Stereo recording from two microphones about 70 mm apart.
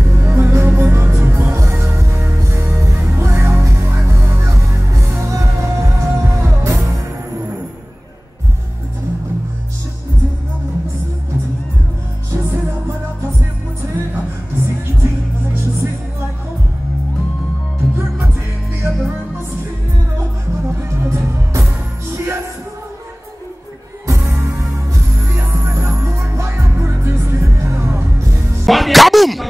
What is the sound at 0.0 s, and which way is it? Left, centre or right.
Music, right.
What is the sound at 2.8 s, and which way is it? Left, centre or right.
Music, right.